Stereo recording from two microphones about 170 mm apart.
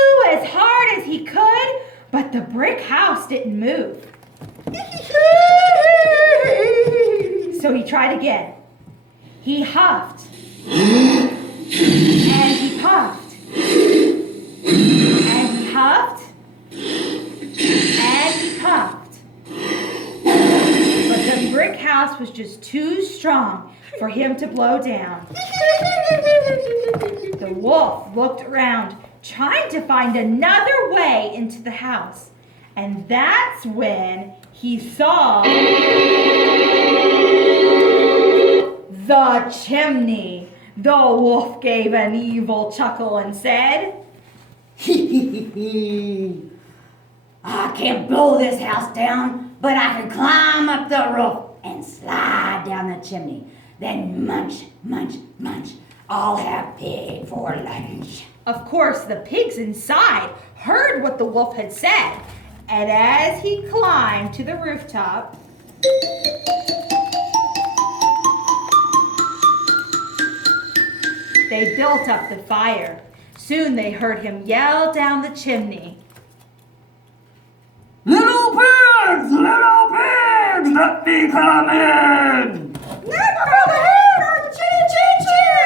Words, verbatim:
as hard as he could, but the brick house didn't move. So he tried again. He huffed, and he puffed, and he huffed, and he puffed. But the brick house was just too strong for him to blow down. The wolf looked around, trying to find another way into the house. And that's when he saw the chimney. The wolf gave an evil chuckle and said, I can't blow this house down, but I can climb up the roof and slide down the chimney. Then munch, munch, munch. I'll have pig for lunch. Of course, the pigs inside heard what the wolf had said. And as he climbed to the rooftop, they built up the fire. Soon they heard him yell down the chimney. Little pigs, little pigs, let me come in.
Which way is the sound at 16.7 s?
35° right (ahead or behind).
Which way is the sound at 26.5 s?
10° left (ahead or behind).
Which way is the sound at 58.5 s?
65° right (ahead or behind).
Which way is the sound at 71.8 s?
65° right (ahead or behind).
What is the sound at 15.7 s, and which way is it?
Dishes, 60° right (ahead or behind).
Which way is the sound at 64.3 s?
65° right (ahead or behind).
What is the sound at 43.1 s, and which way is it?
A woman's voice, 60° right (ahead or behind).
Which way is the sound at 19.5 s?
35° right (ahead or behind).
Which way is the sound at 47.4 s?
10° left (ahead or behind).